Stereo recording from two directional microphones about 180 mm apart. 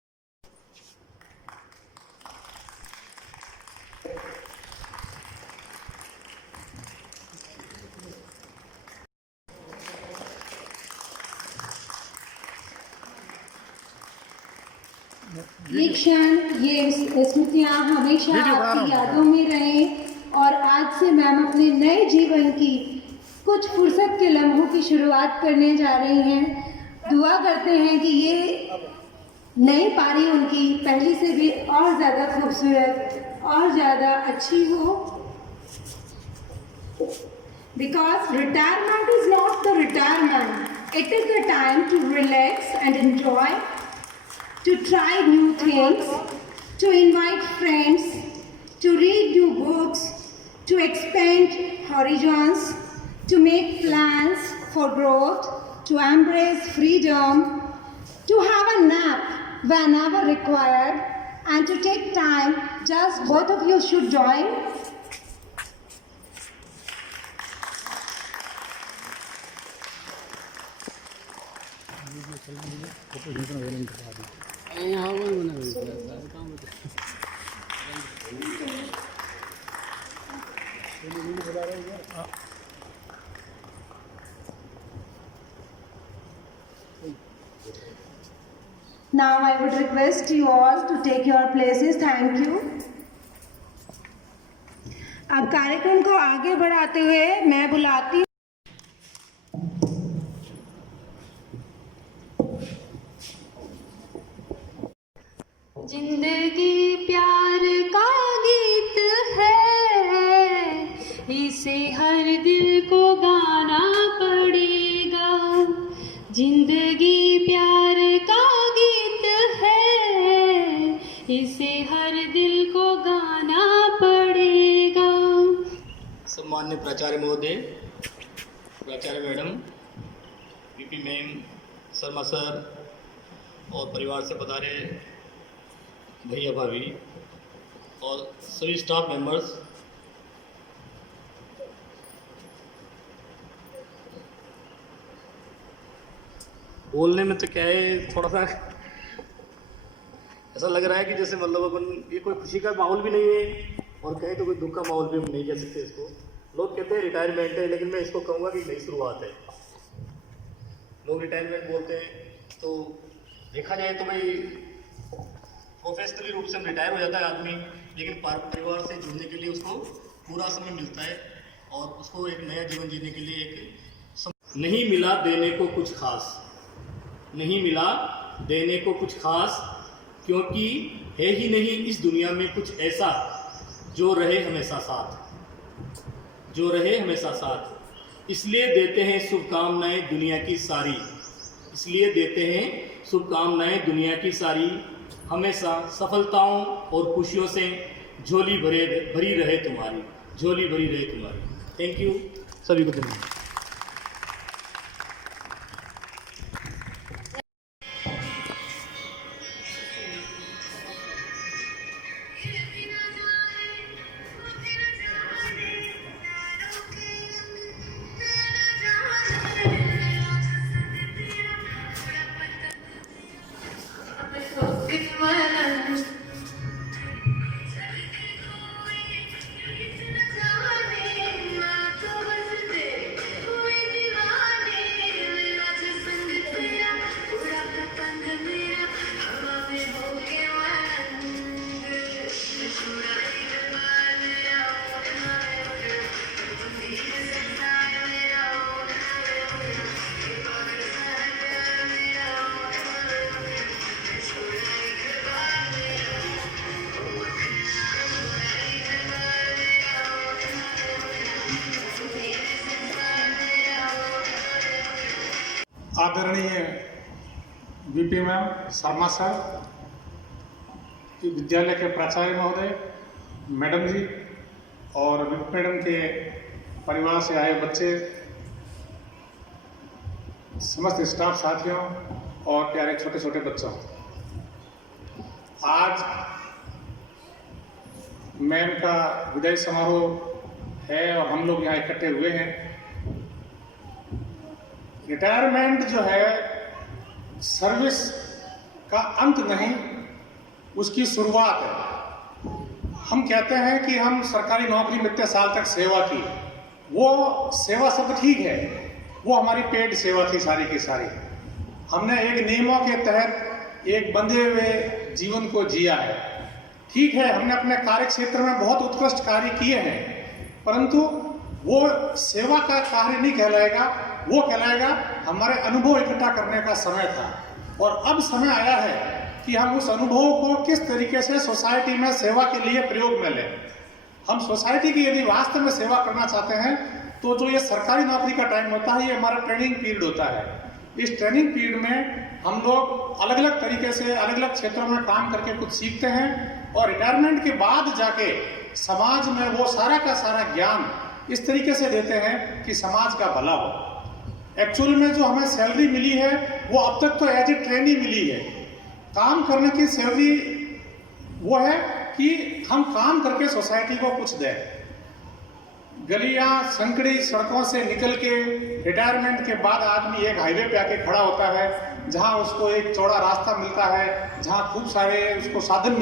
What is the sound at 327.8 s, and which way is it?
A man's voice, 55° left (ahead or behind).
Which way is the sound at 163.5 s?
25° right (ahead or behind).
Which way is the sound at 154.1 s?
5° right (ahead or behind).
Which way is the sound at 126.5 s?
55° left (ahead or behind).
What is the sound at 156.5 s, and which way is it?
A man's voice, 5° left (ahead or behind).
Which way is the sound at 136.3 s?
40° left (ahead or behind).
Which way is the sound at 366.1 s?
55° left (ahead or behind).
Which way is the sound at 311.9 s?
50° left (ahead or behind).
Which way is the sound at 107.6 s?
35° left (ahead or behind).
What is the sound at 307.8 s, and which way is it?
A man's voice, 55° left (ahead or behind).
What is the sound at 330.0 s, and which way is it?
A man's voice, 55° left (ahead or behind).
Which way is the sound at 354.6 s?
55° left (ahead or behind).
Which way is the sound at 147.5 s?
25° right (ahead or behind).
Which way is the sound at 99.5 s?
40° right (ahead or behind).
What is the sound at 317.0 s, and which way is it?
A man's voice, 50° left (ahead or behind).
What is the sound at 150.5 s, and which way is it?
A man's voice, 20° right (ahead or behind).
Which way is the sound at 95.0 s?
70° left (ahead or behind).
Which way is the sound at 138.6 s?
35° left (ahead or behind).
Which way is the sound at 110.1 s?
65° left (ahead or behind).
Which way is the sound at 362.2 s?
50° left (ahead or behind).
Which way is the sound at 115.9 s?
40° left (ahead or behind).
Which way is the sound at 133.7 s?
40° left (ahead or behind).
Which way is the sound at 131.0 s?
40° left (ahead or behind).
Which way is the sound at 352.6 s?
55° left (ahead or behind).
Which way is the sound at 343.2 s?
50° left (ahead or behind).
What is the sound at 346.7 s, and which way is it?
A man's voice, 50° left (ahead or behind).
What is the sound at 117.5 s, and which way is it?
Female singing, 40° left (ahead or behind).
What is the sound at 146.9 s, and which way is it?
A man's voice, 10° right (ahead or behind).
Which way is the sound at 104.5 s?
45° right (ahead or behind).